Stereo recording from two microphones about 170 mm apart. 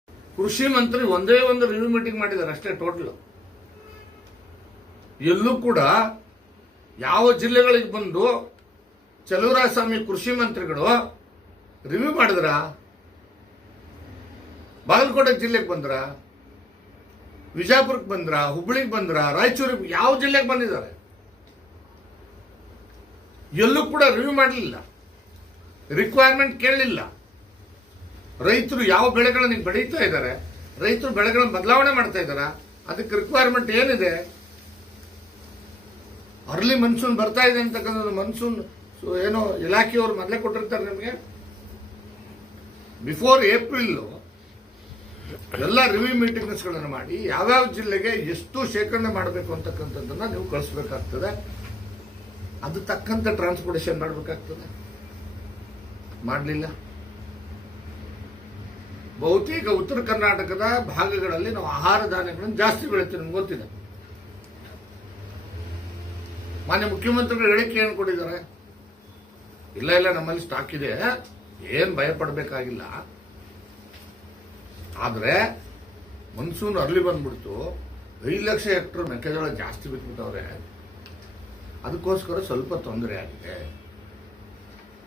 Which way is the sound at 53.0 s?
5° left (ahead or behind).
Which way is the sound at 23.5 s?
Centre (ahead or behind).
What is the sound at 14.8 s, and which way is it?
A man's voice, centre (ahead or behind).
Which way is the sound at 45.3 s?
5° left (ahead or behind).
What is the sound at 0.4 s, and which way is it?
A man's voice, centre (ahead or behind).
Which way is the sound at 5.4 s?
Centre (ahead or behind).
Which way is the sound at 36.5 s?
5° left (ahead or behind).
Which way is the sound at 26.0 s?
5° left (ahead or behind).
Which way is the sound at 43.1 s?
Centre (ahead or behind).